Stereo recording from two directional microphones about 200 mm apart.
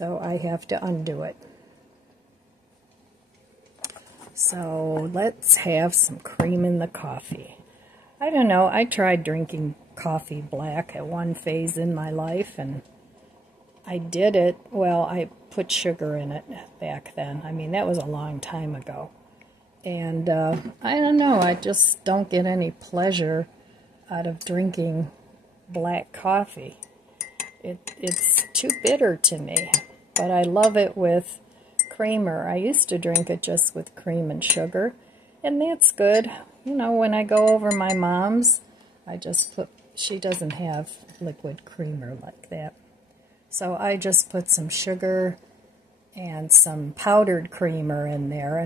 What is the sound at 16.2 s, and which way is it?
Speech, 5° right (ahead or behind).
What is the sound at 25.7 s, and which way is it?
Cutlery, 10° right (ahead or behind).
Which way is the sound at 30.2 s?
5° right (ahead or behind).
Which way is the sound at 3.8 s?
15° right (ahead or behind).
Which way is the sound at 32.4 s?
10° right (ahead or behind).